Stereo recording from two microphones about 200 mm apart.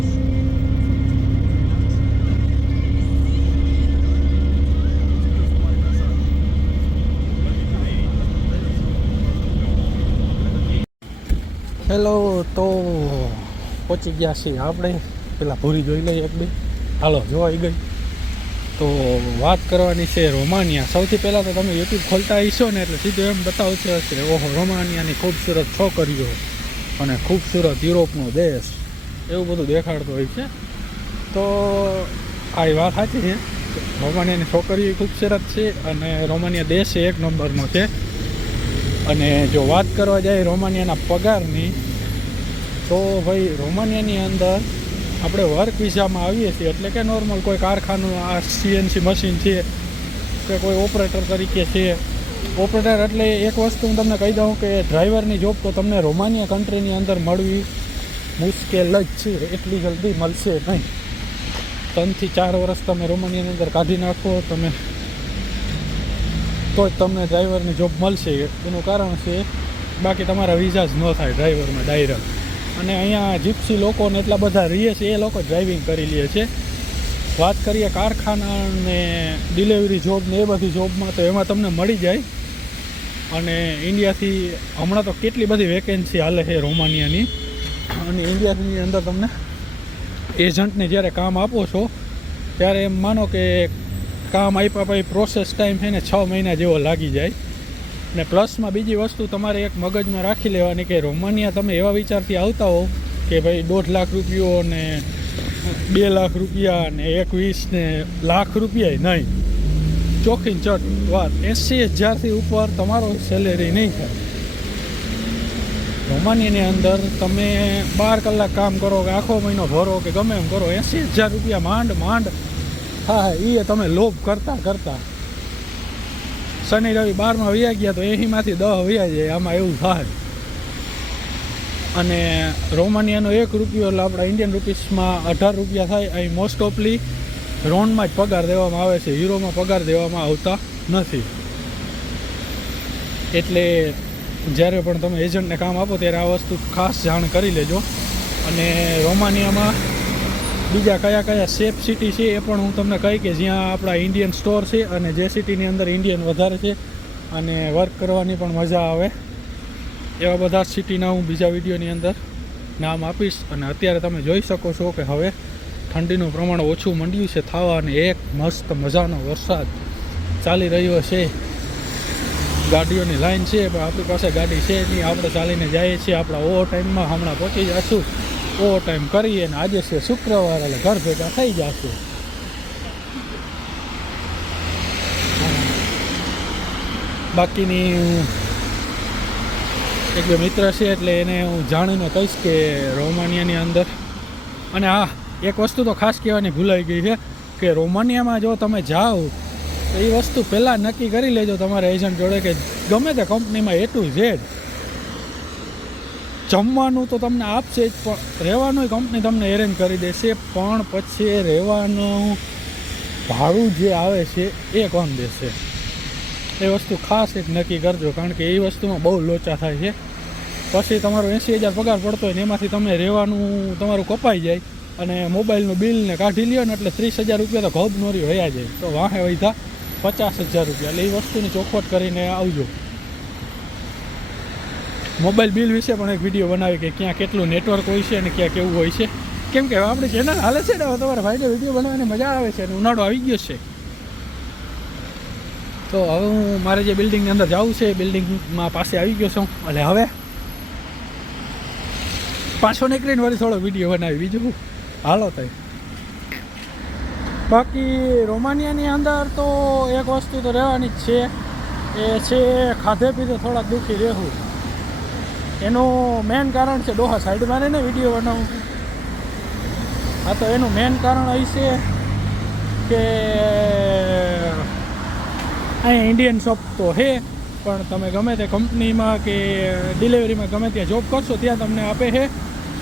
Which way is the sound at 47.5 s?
5° right (ahead or behind).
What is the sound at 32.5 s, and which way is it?
Speech, 5° right (ahead or behind).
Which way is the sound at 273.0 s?
Centre (ahead or behind).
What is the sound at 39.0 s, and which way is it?
Speech, 5° right (ahead or behind).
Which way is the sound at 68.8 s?
25° right (ahead or behind).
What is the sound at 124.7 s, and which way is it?
Speech, 20° right (ahead or behind).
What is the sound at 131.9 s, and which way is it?
Speech, 5° right (ahead or behind).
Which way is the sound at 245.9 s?
Centre (ahead or behind).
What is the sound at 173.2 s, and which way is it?
Speech, centre (ahead or behind).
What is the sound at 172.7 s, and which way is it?
Speech, 10° right (ahead or behind).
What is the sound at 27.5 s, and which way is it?
Speech, 10° right (ahead or behind).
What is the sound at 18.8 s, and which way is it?
Speech, 5° right (ahead or behind).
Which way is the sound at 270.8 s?
5° right (ahead or behind).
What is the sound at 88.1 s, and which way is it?
Speech, 20° right (ahead or behind).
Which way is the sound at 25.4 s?
10° right (ahead or behind).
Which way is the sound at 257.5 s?
5° right (ahead or behind).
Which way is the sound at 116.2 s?
10° left (ahead or behind).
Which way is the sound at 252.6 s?
Centre (ahead or behind).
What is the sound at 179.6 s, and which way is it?
Speech, 20° right (ahead or behind).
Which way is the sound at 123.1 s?
20° right (ahead or behind).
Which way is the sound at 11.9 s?
Centre (ahead or behind).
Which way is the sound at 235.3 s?
5° right (ahead or behind).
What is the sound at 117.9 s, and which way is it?
Speech, centre (ahead or behind).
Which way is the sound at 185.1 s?
60° right (ahead or behind).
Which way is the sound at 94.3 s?
10° left (ahead or behind).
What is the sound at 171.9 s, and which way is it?
Vehicle, 65° right (ahead or behind).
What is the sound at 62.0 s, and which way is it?
Speech, 5° right (ahead or behind).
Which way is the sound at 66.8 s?
20° right (ahead or behind).